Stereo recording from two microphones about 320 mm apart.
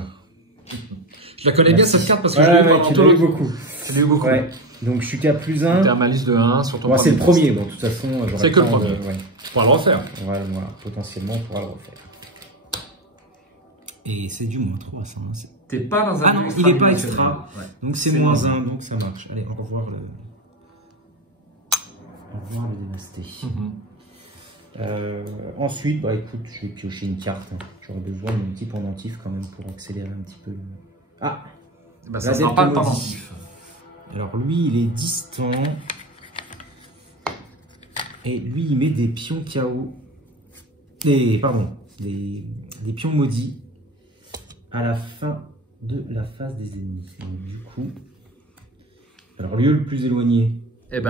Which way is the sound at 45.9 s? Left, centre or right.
Centre.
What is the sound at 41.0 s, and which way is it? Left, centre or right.
Speech, centre.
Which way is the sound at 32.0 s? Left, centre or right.
Centre.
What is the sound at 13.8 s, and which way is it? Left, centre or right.
Speech, right.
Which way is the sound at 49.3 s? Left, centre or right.
Centre.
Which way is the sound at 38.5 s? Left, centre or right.
Centre.